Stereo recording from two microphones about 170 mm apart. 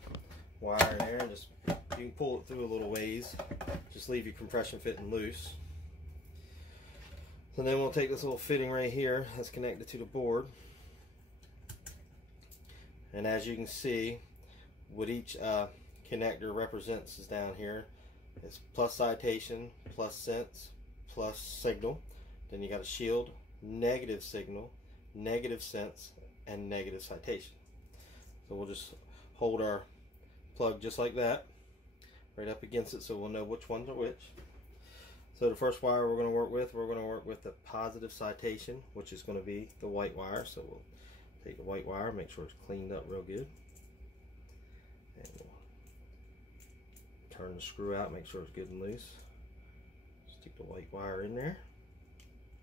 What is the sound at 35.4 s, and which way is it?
Speech, 60° left (ahead or behind).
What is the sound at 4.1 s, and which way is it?
Speech, 60° left (ahead or behind).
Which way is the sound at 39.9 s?
45° left (ahead or behind).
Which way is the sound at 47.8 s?
50° left (ahead or behind).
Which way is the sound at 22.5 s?
45° left (ahead or behind).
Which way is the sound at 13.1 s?
45° left (ahead or behind).